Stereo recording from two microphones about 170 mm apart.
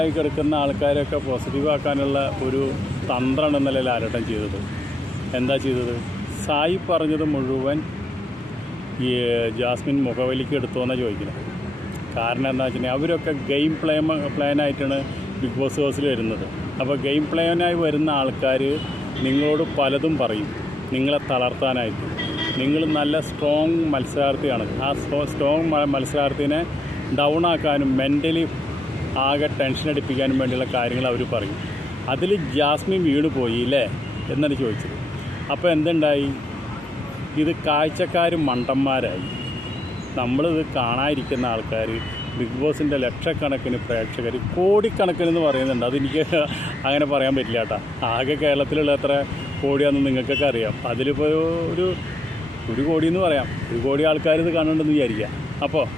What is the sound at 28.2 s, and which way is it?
Speech, 40° left (ahead or behind).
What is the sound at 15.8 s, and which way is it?
Speech, 5° right (ahead or behind).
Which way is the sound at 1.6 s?
5° right (ahead or behind).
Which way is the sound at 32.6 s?
40° left (ahead or behind).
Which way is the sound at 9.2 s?
40° left (ahead or behind).